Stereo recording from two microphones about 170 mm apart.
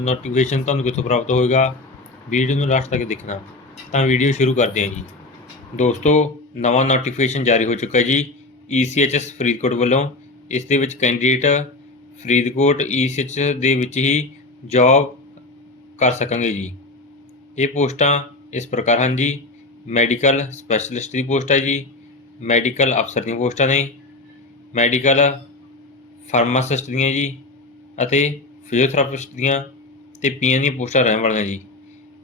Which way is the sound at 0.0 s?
40° left (ahead or behind).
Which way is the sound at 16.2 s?
45° left (ahead or behind).